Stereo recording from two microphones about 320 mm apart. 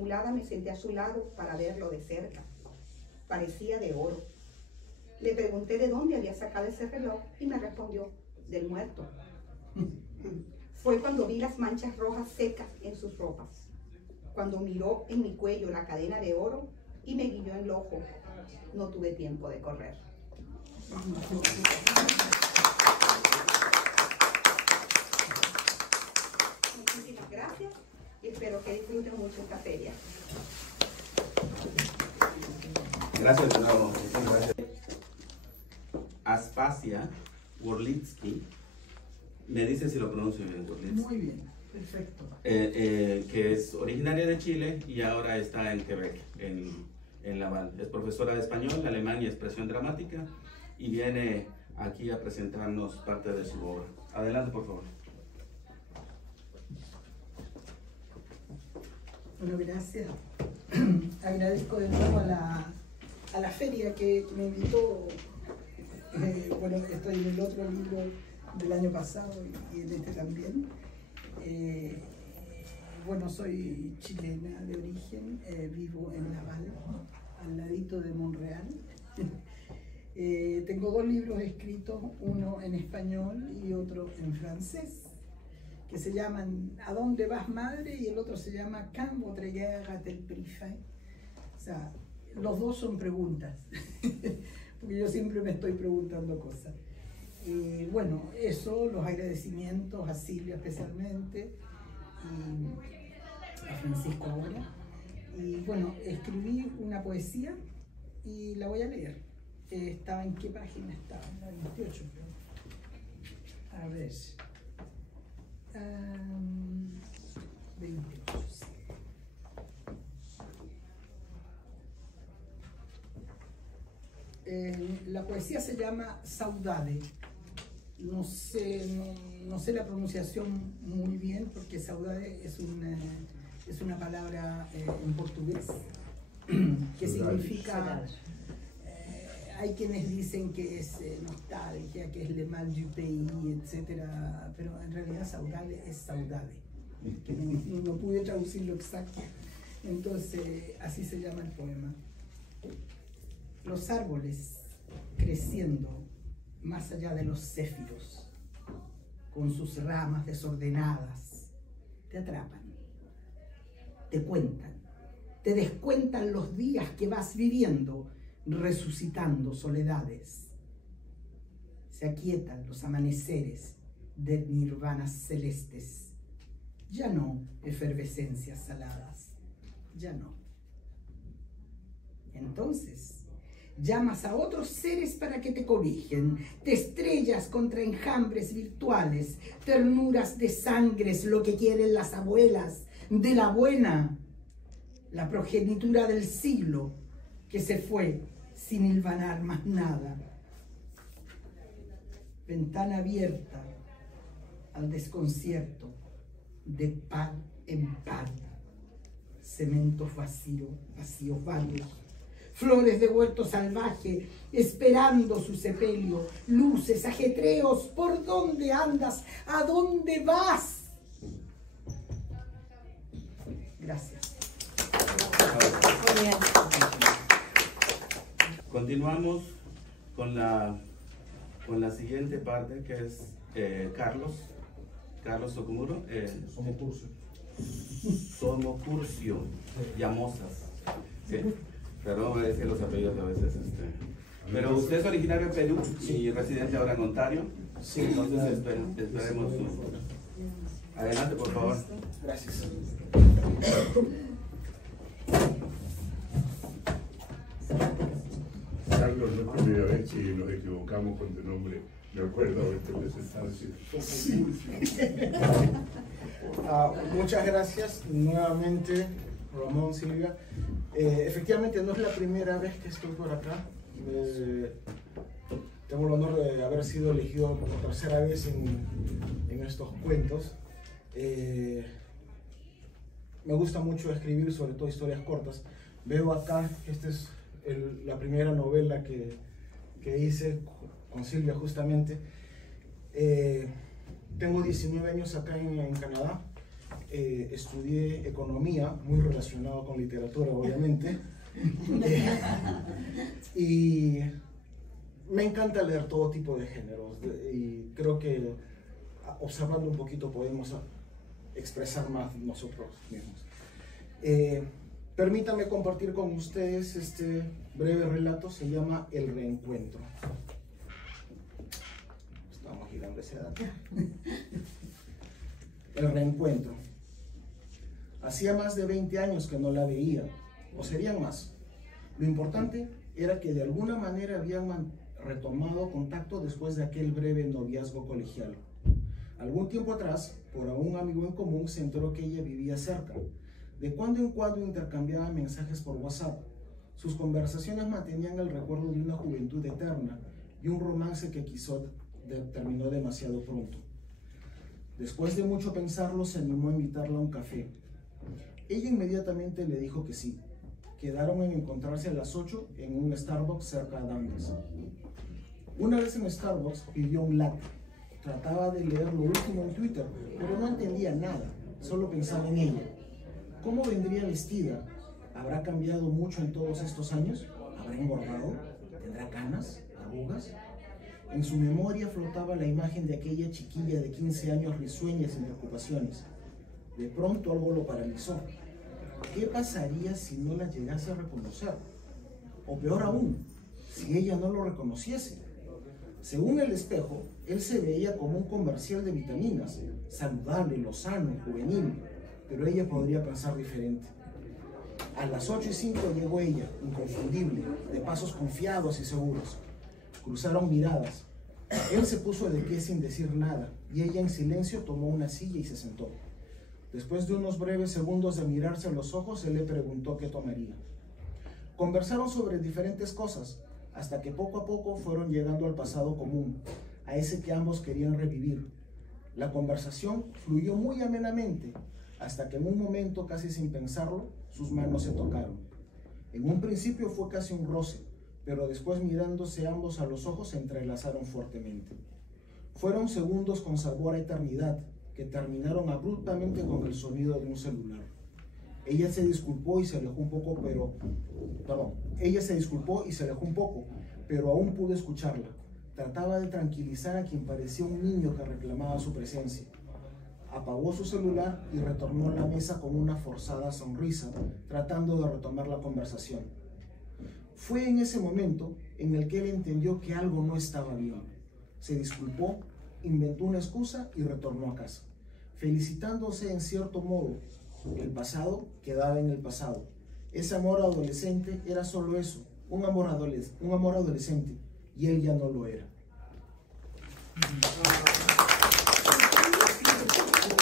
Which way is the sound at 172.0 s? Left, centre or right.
Centre.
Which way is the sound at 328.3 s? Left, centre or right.
Centre.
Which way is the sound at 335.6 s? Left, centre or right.
Centre.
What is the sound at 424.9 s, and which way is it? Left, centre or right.
A man's voice, centre.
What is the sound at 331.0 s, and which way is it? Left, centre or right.
A man's voice, centre.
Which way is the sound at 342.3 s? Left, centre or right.
Centre.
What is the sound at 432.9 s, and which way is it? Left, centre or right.
A man's voice, centre.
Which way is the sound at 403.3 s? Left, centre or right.
Centre.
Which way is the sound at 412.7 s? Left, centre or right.
Centre.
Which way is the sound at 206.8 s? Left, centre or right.
Centre.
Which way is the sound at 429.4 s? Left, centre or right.
Centre.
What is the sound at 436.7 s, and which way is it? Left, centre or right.
A man's voice, centre.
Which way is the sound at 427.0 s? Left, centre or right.
Centre.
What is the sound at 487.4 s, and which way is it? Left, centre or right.
Speech, right.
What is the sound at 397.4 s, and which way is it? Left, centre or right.
A man's voice, centre.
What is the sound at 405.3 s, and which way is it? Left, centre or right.
A man's voice, centre.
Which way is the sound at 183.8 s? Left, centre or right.
Centre.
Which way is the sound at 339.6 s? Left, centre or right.
Centre.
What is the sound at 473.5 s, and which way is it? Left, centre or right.
Speech, centre.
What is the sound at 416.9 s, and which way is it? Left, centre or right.
A man's voice, centre.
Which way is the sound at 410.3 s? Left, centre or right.
Centre.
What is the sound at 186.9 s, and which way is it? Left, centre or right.
A woman's voice, centre.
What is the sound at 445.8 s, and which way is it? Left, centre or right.
A man's voice, centre.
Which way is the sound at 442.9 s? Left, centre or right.
Centre.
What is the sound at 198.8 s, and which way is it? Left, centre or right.
A woman's voice, centre.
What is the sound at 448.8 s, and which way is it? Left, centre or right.
A man's voice, centre.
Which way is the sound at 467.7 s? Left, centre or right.
Centre.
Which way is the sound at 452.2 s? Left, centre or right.
Centre.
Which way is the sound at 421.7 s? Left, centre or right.
Centre.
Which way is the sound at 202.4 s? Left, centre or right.
Centre.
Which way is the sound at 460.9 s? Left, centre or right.
Centre.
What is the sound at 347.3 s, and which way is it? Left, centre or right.
A man's voice, centre.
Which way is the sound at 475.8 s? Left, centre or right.
Centre.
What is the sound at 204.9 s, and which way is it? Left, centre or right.
A woman's voice, centre.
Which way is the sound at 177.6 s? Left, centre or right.
Centre.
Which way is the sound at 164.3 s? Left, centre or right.
Centre.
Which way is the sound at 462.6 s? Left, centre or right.
Centre.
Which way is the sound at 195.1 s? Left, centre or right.
Centre.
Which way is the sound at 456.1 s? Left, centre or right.
Centre.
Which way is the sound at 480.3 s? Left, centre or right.
Centre.